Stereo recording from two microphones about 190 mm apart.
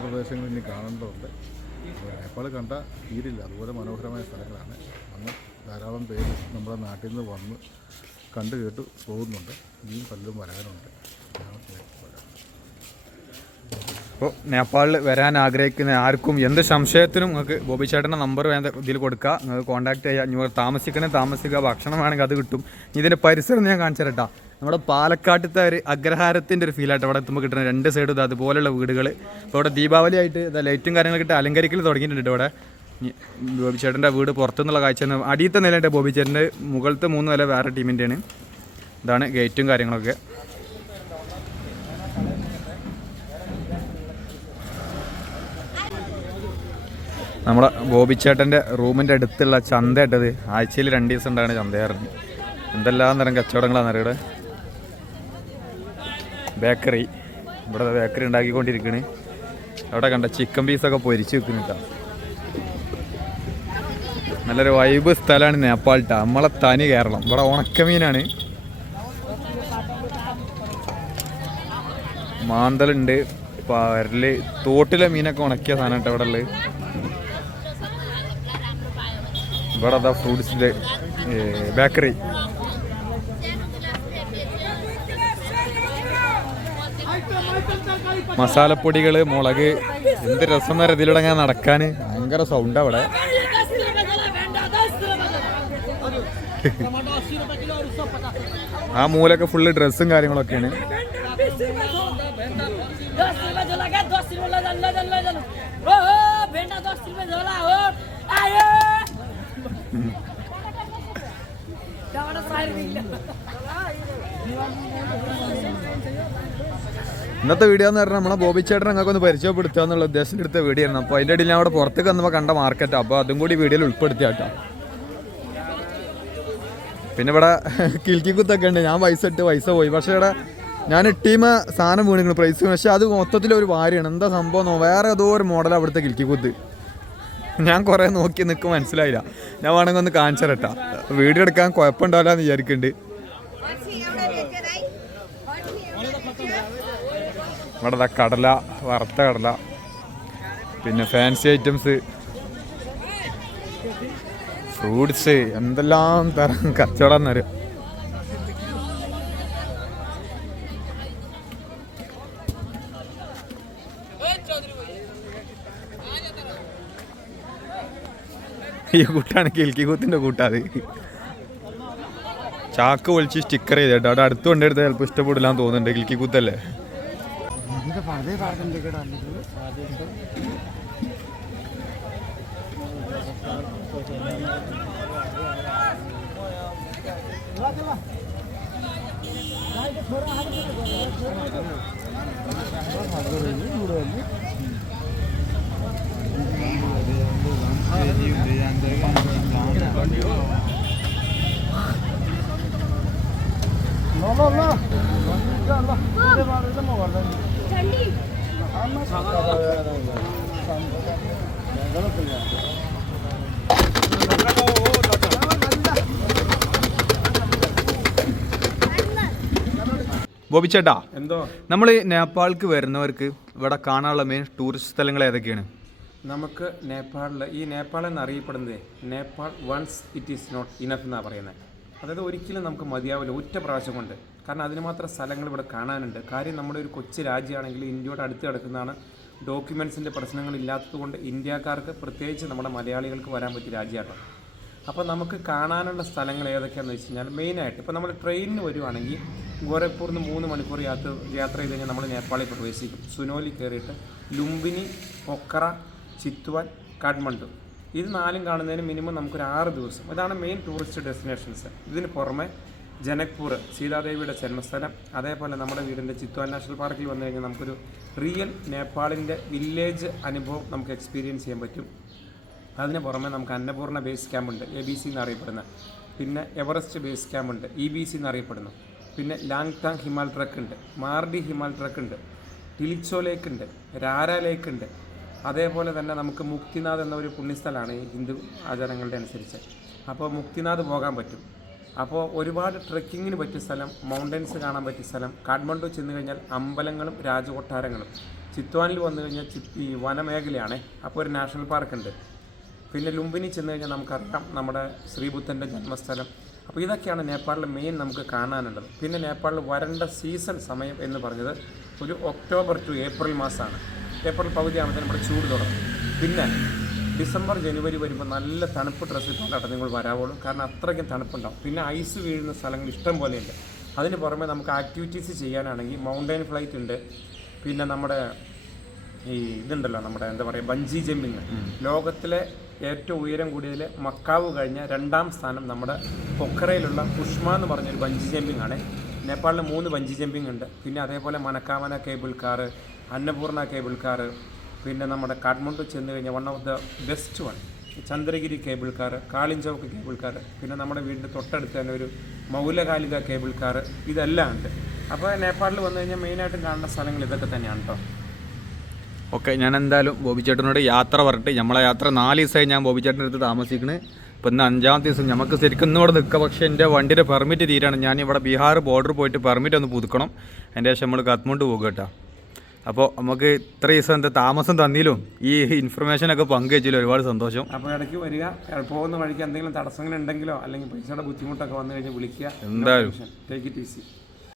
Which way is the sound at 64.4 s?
5° left (ahead or behind).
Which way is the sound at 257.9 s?
20° left (ahead or behind).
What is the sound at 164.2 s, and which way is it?
Vehicle, 45° left (ahead or behind).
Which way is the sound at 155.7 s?
20° left (ahead or behind).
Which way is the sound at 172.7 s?
Centre (ahead or behind).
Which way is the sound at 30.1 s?
20° left (ahead or behind).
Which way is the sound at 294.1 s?
15° left (ahead or behind).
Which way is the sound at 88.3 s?
Centre (ahead or behind).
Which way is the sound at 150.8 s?
Centre (ahead or behind).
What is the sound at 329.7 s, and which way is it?
A man's voice, 15° left (ahead or behind).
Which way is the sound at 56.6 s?
10° left (ahead or behind).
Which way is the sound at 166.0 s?
55° left (ahead or behind).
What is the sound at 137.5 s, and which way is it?
A man's voice, 5° left (ahead or behind).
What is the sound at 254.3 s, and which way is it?
Speech, 60° left (ahead or behind).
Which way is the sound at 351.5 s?
10° left (ahead or behind).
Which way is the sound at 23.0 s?
10° left (ahead or behind).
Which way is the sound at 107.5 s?
Centre (ahead or behind).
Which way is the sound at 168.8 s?
10° left (ahead or behind).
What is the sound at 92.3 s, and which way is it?
Speech, 25° left (ahead or behind).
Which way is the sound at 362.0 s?
5° left (ahead or behind).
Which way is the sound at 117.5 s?
20° left (ahead or behind).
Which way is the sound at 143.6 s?
65° right (ahead or behind).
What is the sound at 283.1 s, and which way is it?
A man's voice, 20° left (ahead or behind).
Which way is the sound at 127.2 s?
10° left (ahead or behind).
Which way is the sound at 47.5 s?
5° left (ahead or behind).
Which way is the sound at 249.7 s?
20° left (ahead or behind).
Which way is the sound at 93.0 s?
75° left (ahead or behind).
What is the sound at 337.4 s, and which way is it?
A man's voice, 15° left (ahead or behind).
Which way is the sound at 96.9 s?
50° left (ahead or behind).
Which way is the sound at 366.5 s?
20° left (ahead or behind).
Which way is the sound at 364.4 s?
5° left (ahead or behind).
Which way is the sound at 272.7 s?
15° left (ahead or behind).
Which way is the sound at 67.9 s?
15° left (ahead or behind).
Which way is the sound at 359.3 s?
5° left (ahead or behind).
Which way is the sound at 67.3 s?
15° left (ahead or behind).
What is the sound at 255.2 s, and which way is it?
Speech, 15° left (ahead or behind).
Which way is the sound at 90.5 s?
Centre (ahead or behind).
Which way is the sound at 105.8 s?
5° left (ahead or behind).